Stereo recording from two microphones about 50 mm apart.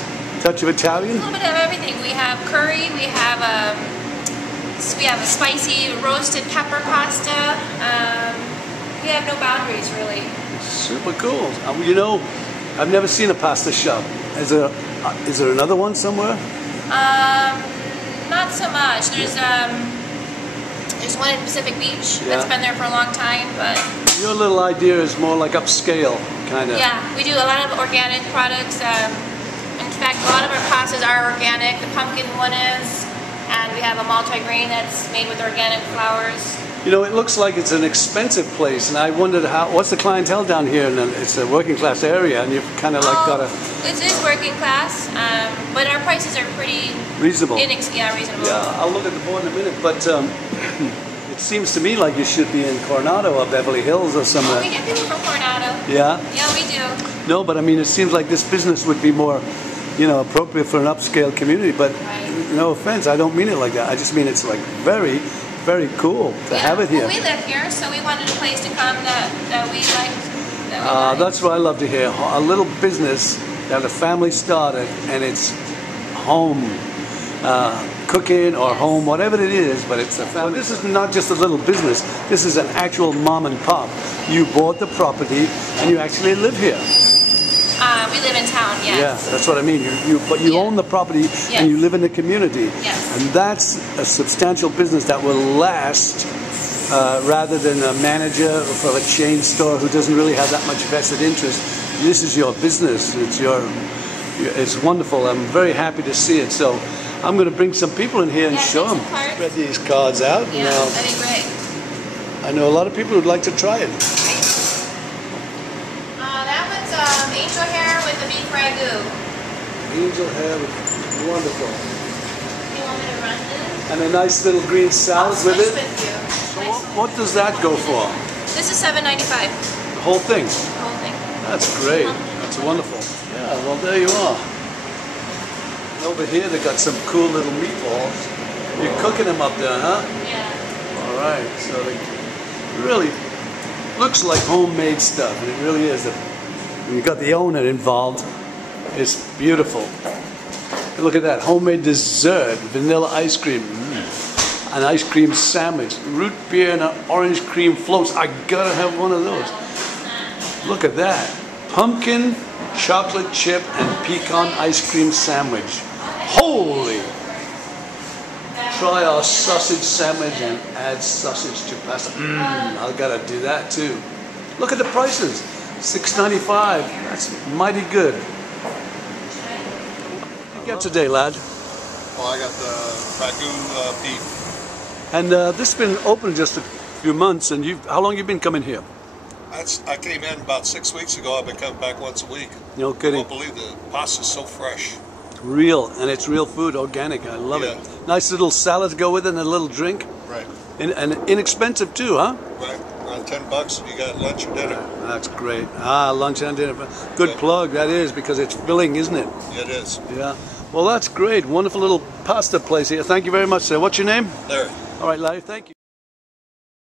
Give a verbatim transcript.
Touch of Italian? A little bit of everything. We have curry, we have um, we have a spicy roasted pepper pasta. Um, we have no boundaries, really. Super cool. Um, you know, I've never seen a pasta shop. Is there, uh, is there another one somewhere? Um, not so much. There's um, there's one in Pacific Beach yeah. that's been there for a long time, but your little idea is more like upscale, kind of. Yeah, we do a lot of organic products. Um, In fact, a lot of our pastas are organic. The pumpkin one is, and we have a multi-grain that's made with organic flours. You know, it looks like it's an expensive place, and I wondered how. What's the clientele down here? And it's a working class area, and you've kind of like oh, got a. It is working class, um, but our prices are pretty reasonable. Inex yeah, reasonable. Yeah, I'll look at the board in a minute, but um, it seems to me like you should be in Coronado or Beverly Hills or somewhere. Oh, we get people from Coronado. Yeah. Yeah, we do. No, but I mean, it seems like this business would be more, you know, appropriate for an upscale community, but right. no offense, I don't mean it like that. I just mean it's like very, very cool to yeah. have it here. Well, we live here, so we wanted a place to come that, that we like. That we uh, like. That's what I love to hear. A little business that a family started, and it's home uh, cooking or yes. home, whatever it is, but it's a family. This is not just a little business. This is an actual mom and pop. You bought the property, and you actually live here. Uh, we live in town, yes. Yeah, that's what I mean. You, you, but you yeah. own the property yes. and you live in the community. Yes. And that's a substantial business that will last uh, rather than a manager for a chain store who doesn't really have that much vested interest. This is your business. It's your, it's wonderful. I'm very happy to see it. So I'm going to bring some people in here and yeah, show them. Spread these cards out. Yeah, now, that'd be great. I know a lot of people who'd like to try it. Um, angel hair with the beef ragu. Angel hair with wonderful. You want me to run this? And a nice little green salad with it. With you. So what, what does that go for? This is seven ninety-five. The whole thing. The whole thing. That's great. That's wonderful. Yeah. Well, there you are. And over here they got some cool little meatballs. You're cooking them up there, huh? Yeah. All right. So they really looks like homemade stuff, and it really is. You got the owner involved. It's beautiful. Look at that homemade dessert, vanilla ice cream, mm. an ice cream sandwich, root beer and an orange cream floats. I gotta have one of those. Look at that, pumpkin, chocolate chip, and pecan ice cream sandwich. Holy! Try our sausage sandwich and add sausage to pasta. Mm, I gotta do that too. Look at the prices. six ninety-five. That's mighty good. What you got today, lad? Oh, I got the ragu uh, beef. And uh, this has been open just a few months. And you, how long have you been coming here? That's, I came in about six weeks ago. I've been coming back once a week. No kidding. I won't believe the pasta's so fresh. Real, and it's real food, organic. I love yeah. it. Nice little salad to go with it, and a little drink. Right. And, and inexpensive too, huh? Right. Around ten bucks, and you got lunch or dinner. That's great. Ah, lunch and dinner. Good yeah. plug, that is, because it's filling, isn't it? It is. Yeah. Well, that's great. Wonderful little pasta place here. Thank you very much, sir. What's your name? Larry. All right, Larry. Thank you.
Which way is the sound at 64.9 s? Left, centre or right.
Left.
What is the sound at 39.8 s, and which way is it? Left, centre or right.
A woman's voice, left.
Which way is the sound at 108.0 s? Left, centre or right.
Left.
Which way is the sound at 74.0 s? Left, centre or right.
Left.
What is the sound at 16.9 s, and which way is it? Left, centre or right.
A woman's voice, centre.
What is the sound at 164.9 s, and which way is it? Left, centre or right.
Speech, centre.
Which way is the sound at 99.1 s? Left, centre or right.
Left.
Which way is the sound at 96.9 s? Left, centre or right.
Left.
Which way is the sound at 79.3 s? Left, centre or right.
Left.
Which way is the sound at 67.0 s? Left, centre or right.
Centre.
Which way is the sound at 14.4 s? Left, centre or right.
Left.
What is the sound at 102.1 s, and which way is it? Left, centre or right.
Speech, left.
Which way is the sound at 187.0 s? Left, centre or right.
Centre.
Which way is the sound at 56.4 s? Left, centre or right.
Centre.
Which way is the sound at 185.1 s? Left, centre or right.
Right.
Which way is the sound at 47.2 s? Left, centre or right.
Centre.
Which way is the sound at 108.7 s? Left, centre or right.
Left.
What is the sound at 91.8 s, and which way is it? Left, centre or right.
Speech, left.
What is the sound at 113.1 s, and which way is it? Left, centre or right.
A woman's voice, centre.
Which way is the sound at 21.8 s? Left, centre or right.
Centre.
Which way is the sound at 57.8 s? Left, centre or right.
Left.